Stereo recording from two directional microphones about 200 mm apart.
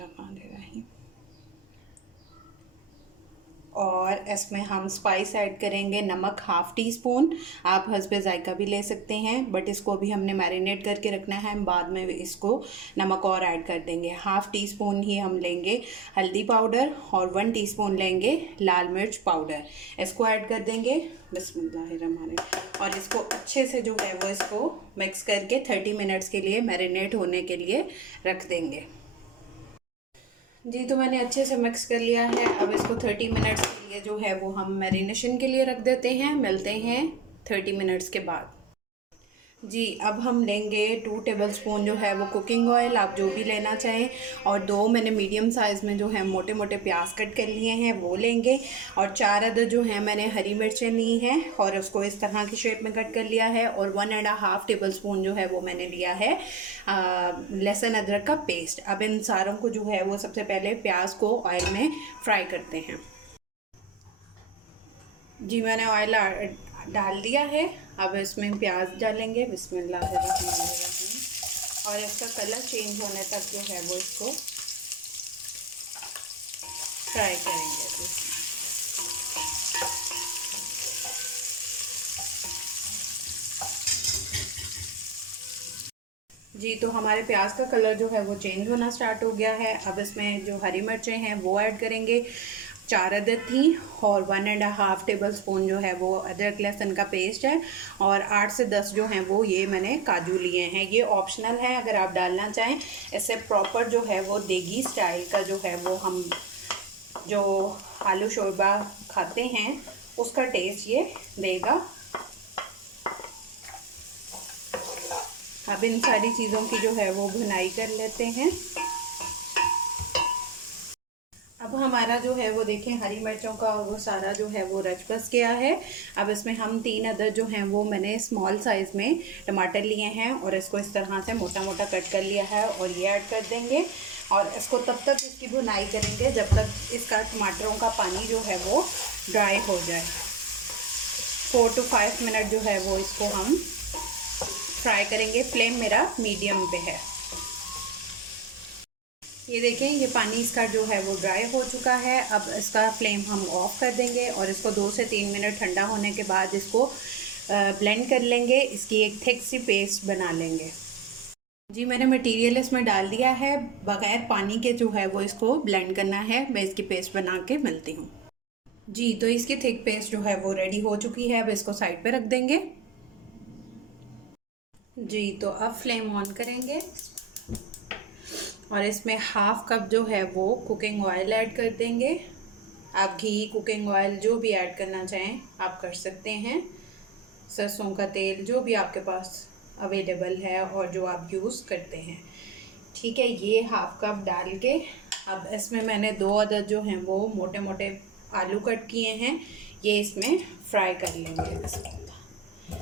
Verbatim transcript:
और इसमें हम स्पाइस ऐड करेंगे। नमक हाफ़ टी स्पून, आप हस्बे जायका भी ले सकते हैं, बट इसको भी हमने मैरिनेट करके रखना है, हम बाद में इसको नमक और ऐड कर देंगे। हाफ़ टी स्पून ही हम लेंगे हल्दी पाउडर और वन टीस्पून लेंगे लाल मिर्च पाउडर, इसको ऐड कर देंगे। बिस्मिल्लाहिर्रहमानिर्रहीम। और इसको अच्छे से जो है वो इसको मिक्स करके थर्टी मिनट्स के लिए मैरिनेट होने के लिए रख देंगे। जी तो मैंने अच्छे से मिक्स कर लिया है। अब इसको थर्टी मिनट्स के लिए जो है वो हम मैरिनेशन के लिए रख देते हैं। मिलते हैं थर्टी मिनट्स के बाद। जी अब हम लेंगे टू टेबलस्पून जो है वो कुकिंग ऑयल, आप जो भी लेना चाहें, और दो मैंने मीडियम साइज़ में जो है मोटे मोटे प्याज कट कर लिए हैं वो लेंगे, और चार अदद जो है मैंने हरी मिर्चें ली हैं और उसको इस तरह की शेप में कट कर लिया है, और one and half table spoon जो है वो मैंने लिया है लहसुन अदरक का पेस्ट। अब इन सारों को जो है वो सबसे पहले प्याज को ऑयल में फ्राई करते हैं। जी मैंने ऑयल डाल दिया है, अब इसमें प्याज डालेंगे। बिस्मिल्लाहिर्रहमानिर्रहीम। और इसका कलर चेंज होने तक जो है वो इसको फ्राई करेंगे। जी तो हमारे प्याज का कलर जो है वो चेंज होना स्टार्ट हो गया है। अब इसमें जो हरी मिर्चें हैं वो ऐड करेंगे, चार अदद थी, और one and half table spoon जो है वो अदरक लहसुन का पेस्ट है, और आठ से दस जो हैं वो ये मैंने काजू लिए हैं। ये ऑप्शनल है, अगर आप डालना चाहें। इससे प्रॉपर जो है वो देगी स्टाइल का जो है वो हम जो आलू शोरबा खाते हैं उसका टेस्ट ये देगा। अब इन सारी चीज़ों की जो है वो भुनाई कर लेते हैं। अब हमारा जो है वो देखें हरी मिर्चों का वो सारा जो है वो रच बस गया है। अब इसमें हम तीन अदद जो हैं वो मैंने स्मॉल साइज़ में टमाटर लिए हैं और इसको इस तरह से मोटा मोटा कट कर लिया है और ये ऐड कर देंगे, और इसको तब तक इसकी भुनाई करेंगे जब तक इसका टमाटरों का पानी जो है वो ड्राई हो जाए। फोर टू फाइव मिनट जो है वो इसको हम फ्राई करेंगे। फ्लेम मेरा मीडियम पे है। ये देखें ये पानी इसका जो है वो ड्राई हो चुका है। अब इसका फ्लेम हम ऑफ़ कर देंगे और इसको दो से तीन मिनट ठंडा होने के बाद इसको ब्लेंड कर लेंगे, इसकी एक थिक सी पेस्ट बना लेंगे। जी मैंने मटेरियल इसमें डाल दिया है, बग़ैर पानी के जो है वो इसको ब्लेंड करना है। मैं इसकी पेस्ट बना के मिलती हूँ। जी तो इसकी थिक पेस्ट जो है वो रेडी हो चुकी है। अब इसको साइड पे रख देंगे। जी तो अब फ्लेम ऑन करेंगे और इसमें हाफ़ कप जो है वो कुकिंग ऑयल ऐड कर देंगे। आप घी, कुकिंग ऑयल जो भी ऐड करना चाहें आप कर सकते हैं। सरसों का तेल जो भी आपके पास अवेलेबल है और जो आप यूज़ करते हैं, ठीक है। ये हाफ़ कप डाल के अब इसमें मैंने दो अदद जो हैं वो मोटे मोटे आलू कट किए हैं, ये इसमें फ्राई कर लेंगे।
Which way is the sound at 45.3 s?
40° right (ahead or behind).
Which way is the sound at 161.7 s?
40° right (ahead or behind).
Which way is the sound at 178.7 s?
50° right (ahead or behind).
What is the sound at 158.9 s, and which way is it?
A woman's voice, 45° right (ahead or behind).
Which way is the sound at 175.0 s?
50° right (ahead or behind).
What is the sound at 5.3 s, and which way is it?
Speech, 35° right (ahead or behind).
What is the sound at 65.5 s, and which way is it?
Speech, 50° right (ahead or behind).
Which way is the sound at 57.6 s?
40° right (ahead or behind).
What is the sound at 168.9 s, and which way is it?
A woman's voice, 50° right (ahead or behind).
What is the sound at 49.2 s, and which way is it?
A woman's voice, 40° right (ahead or behind).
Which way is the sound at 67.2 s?
40° right (ahead or behind).